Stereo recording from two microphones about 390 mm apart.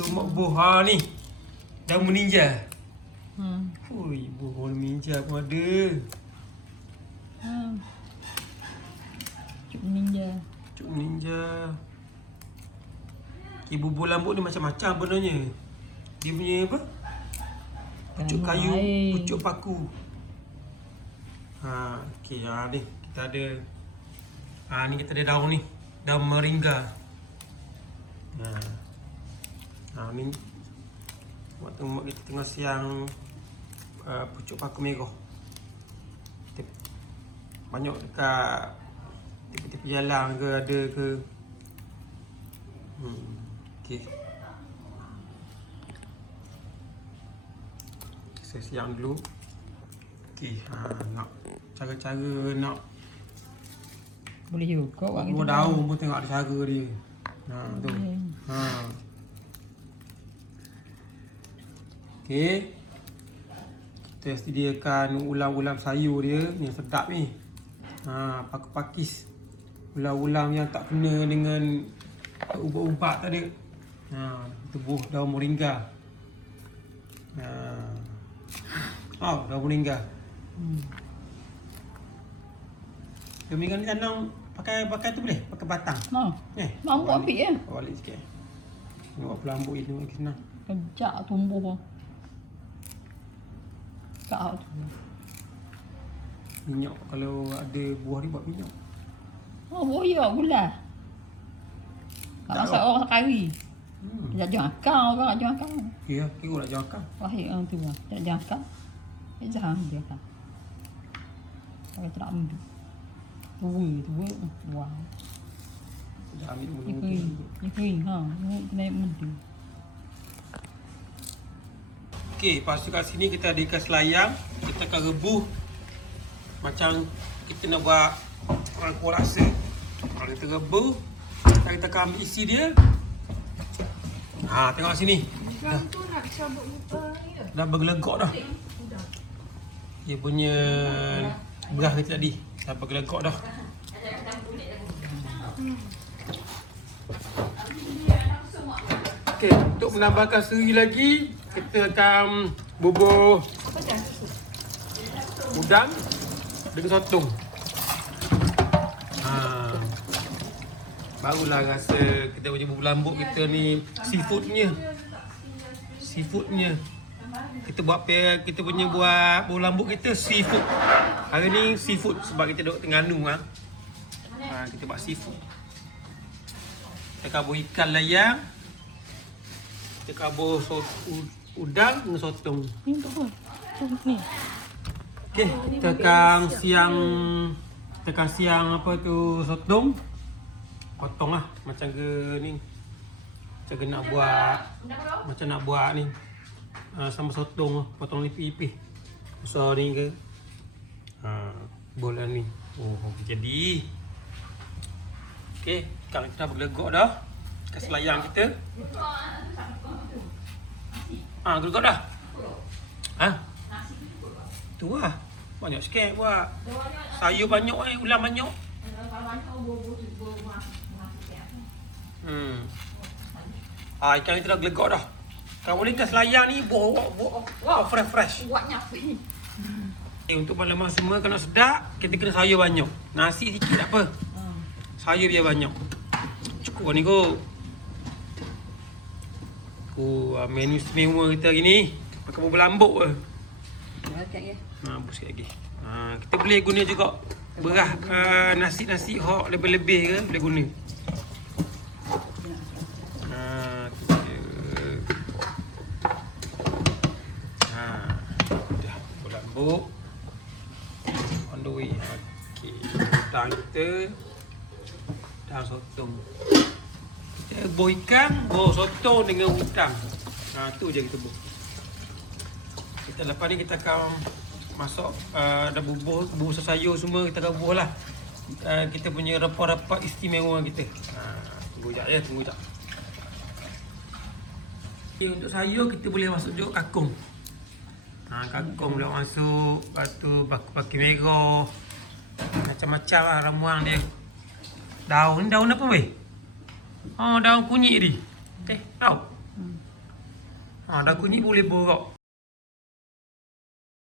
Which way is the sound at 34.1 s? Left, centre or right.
Centre.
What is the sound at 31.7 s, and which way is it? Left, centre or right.
Speech, centre.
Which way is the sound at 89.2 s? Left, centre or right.
Centre.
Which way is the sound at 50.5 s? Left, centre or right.
Centre.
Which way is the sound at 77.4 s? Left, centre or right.
Centre.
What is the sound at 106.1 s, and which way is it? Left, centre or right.
Speech, centre.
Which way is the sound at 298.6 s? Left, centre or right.
Centre.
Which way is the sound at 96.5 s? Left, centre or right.
Centre.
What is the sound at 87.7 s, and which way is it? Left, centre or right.
Speech, centre.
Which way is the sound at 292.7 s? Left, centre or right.
Centre.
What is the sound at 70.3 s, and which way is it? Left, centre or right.
Speech, centre.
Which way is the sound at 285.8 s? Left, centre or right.
Centre.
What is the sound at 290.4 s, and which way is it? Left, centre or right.
A man's voice, centre.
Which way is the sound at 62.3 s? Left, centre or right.
Centre.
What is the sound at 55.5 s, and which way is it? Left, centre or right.
Speech, centre.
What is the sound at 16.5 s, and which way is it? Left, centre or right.
A man's voice, centre.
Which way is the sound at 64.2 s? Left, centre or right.
Centre.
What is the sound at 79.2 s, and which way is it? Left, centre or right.
Speech, centre.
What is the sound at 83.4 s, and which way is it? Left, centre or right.
A woman's voice, centre.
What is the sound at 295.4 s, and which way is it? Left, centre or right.
Speech, centre.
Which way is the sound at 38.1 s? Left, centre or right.
Centre.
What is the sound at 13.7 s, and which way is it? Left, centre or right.
A man's voice, centre.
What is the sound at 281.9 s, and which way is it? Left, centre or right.
A man's voice, centre.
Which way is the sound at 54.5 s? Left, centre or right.
Centre.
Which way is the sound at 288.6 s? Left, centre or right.
Centre.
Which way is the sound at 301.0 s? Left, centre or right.
Centre.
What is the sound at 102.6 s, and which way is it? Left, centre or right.
Speech, centre.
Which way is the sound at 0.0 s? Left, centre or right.
Centre.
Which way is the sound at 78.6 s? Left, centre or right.
Centre.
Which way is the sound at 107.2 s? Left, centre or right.
Centre.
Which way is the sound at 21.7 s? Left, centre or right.
Centre.